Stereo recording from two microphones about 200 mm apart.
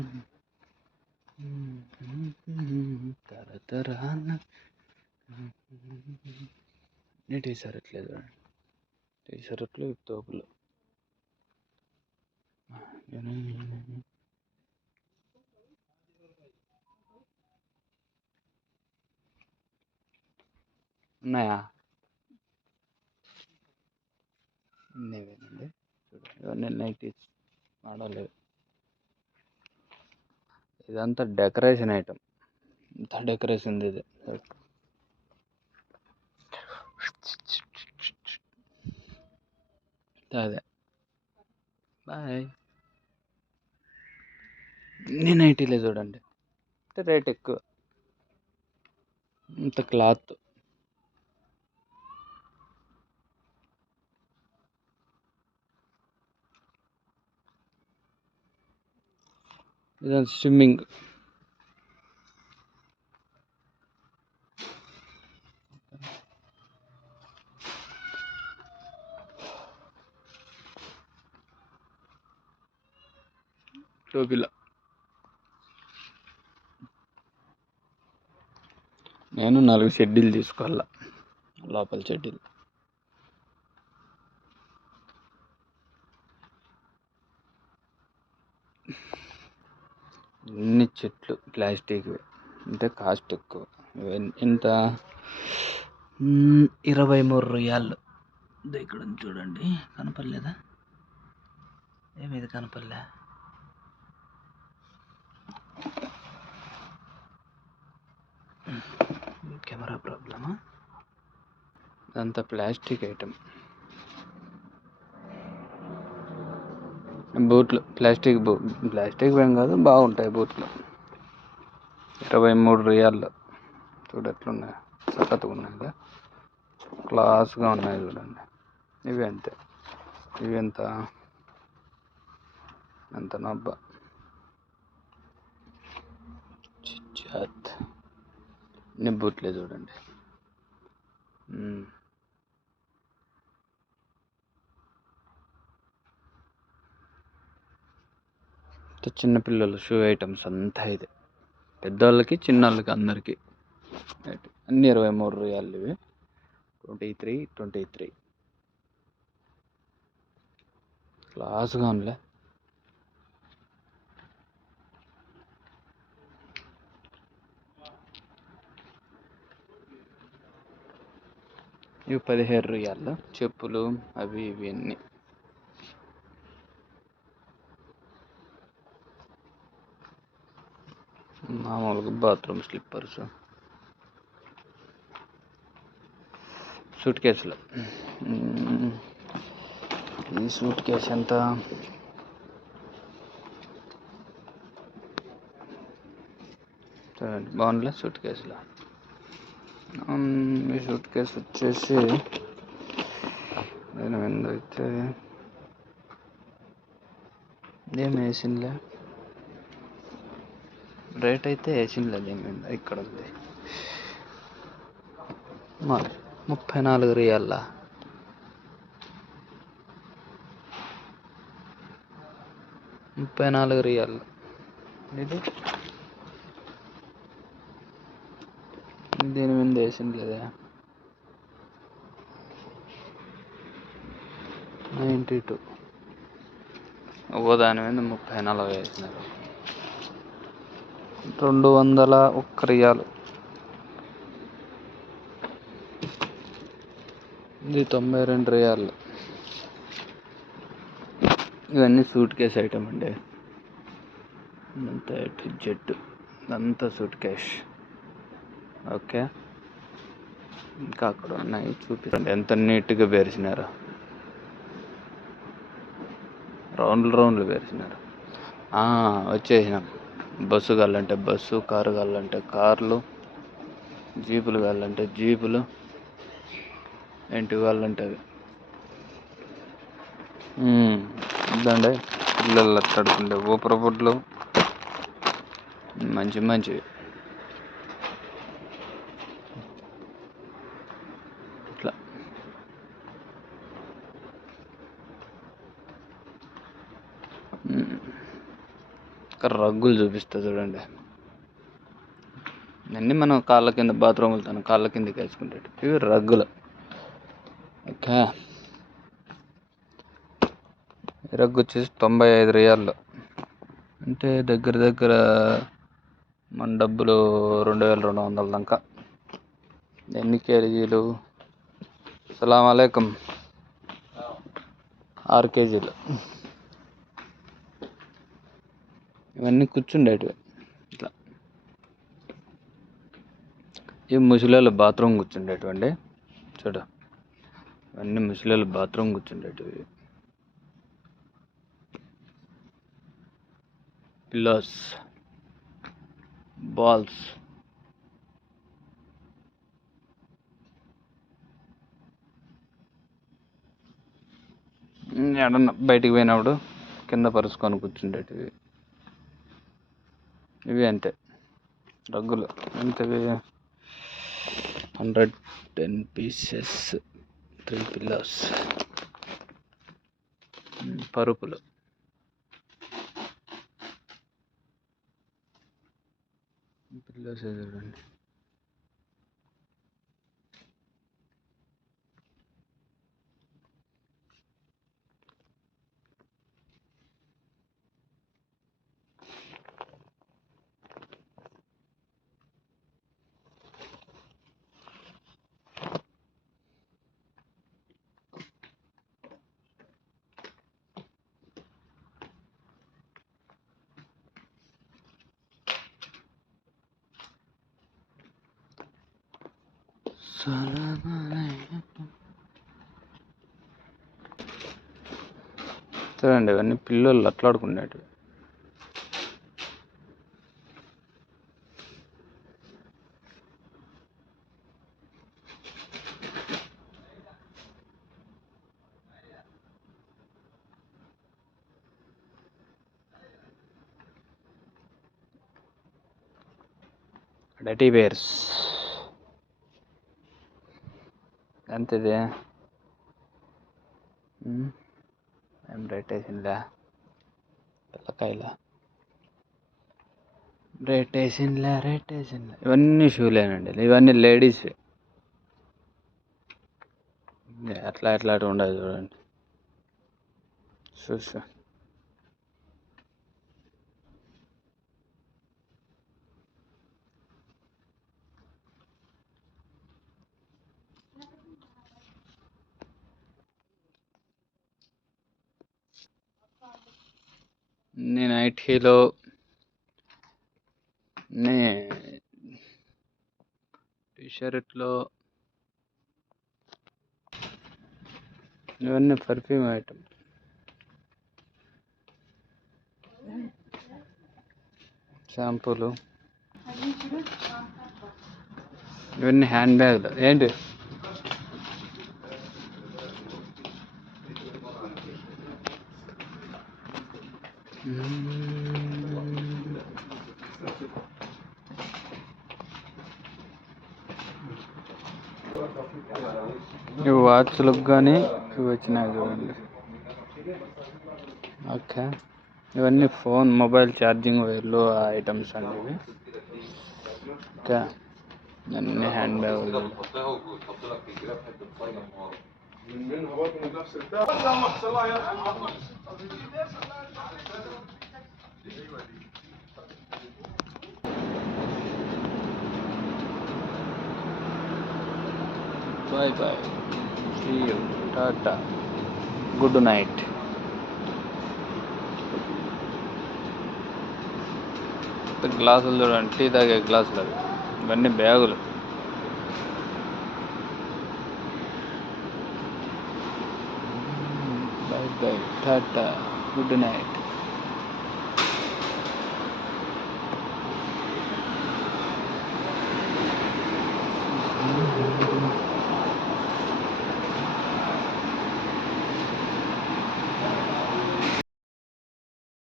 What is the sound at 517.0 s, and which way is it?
Speech, 5° right (ahead or behind).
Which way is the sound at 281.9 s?
5° left (ahead or behind).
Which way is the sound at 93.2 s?
25° right (ahead or behind).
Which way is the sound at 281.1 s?
Centre (ahead or behind).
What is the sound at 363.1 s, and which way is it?
Speech, 15° right (ahead or behind).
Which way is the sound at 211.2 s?
5° left (ahead or behind).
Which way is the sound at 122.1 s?
5° left (ahead or behind).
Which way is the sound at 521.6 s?
20° right (ahead or behind).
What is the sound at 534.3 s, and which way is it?
Speech, 10° left (ahead or behind).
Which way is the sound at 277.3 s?
5° left (ahead or behind).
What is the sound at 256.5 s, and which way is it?
A man's voice, 10° left (ahead or behind).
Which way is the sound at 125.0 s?
15° right (ahead or behind).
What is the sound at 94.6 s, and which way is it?
Speech, 25° right (ahead or behind).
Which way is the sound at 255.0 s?
10° left (ahead or behind).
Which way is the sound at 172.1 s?
10° right (ahead or behind).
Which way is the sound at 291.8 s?
10° right (ahead or behind).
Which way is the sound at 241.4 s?
30° right (ahead or behind).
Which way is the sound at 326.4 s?
25° right (ahead or behind).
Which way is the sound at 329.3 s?
35° right (ahead or behind).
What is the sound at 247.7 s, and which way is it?
Speech, 25° right (ahead or behind).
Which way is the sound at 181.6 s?
20° right (ahead or behind).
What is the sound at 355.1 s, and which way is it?
Speech, centre (ahead or behind).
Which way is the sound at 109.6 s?
5° left (ahead or behind).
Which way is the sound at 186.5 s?
15° right (ahead or behind).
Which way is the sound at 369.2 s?
25° left (ahead or behind).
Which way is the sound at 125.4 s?
10° left (ahead or behind).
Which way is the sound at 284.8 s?
10° left (ahead or behind).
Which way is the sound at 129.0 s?
10° right (ahead or behind).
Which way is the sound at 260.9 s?
10° left (ahead or behind).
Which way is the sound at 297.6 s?
15° right (ahead or behind).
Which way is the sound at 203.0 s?
15° right (ahead or behind).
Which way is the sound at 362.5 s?
5° right (ahead or behind).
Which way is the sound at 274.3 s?
15° left (ahead or behind).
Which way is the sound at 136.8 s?
25° right (ahead or behind).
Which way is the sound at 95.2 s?
40° right (ahead or behind).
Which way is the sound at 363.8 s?
30° right (ahead or behind).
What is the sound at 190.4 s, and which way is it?
Speech, 20° right (ahead or behind).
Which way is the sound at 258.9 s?
10° left (ahead or behind).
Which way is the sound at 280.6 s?
20° right (ahead or behind).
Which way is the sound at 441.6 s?
5° right (ahead or behind).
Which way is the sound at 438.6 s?
30° right (ahead or behind).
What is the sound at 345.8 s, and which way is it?
Vehicle, 65° left (ahead or behind).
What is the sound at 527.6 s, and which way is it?
Speech, 20° right (ahead or behind).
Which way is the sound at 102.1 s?
5° right (ahead or behind).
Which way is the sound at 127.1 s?
10° left (ahead or behind).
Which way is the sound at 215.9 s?
15° right (ahead or behind).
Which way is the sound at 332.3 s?
55° left (ahead or behind).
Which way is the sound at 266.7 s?
10° left (ahead or behind).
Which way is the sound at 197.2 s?
5° right (ahead or behind).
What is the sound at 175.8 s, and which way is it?
Vehicle, 50° left (ahead or behind).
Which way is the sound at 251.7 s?
15° left (ahead or behind).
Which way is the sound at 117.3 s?
10° right (ahead or behind).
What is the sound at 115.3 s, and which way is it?
Vehicle, 10° right (ahead or behind).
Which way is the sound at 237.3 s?
Centre (ahead or behind).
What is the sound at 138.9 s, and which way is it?
Speech, 15° right (ahead or behind).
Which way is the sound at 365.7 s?
40° right (ahead or behind).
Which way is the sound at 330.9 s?
5° left (ahead or behind).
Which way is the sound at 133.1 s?
Centre (ahead or behind).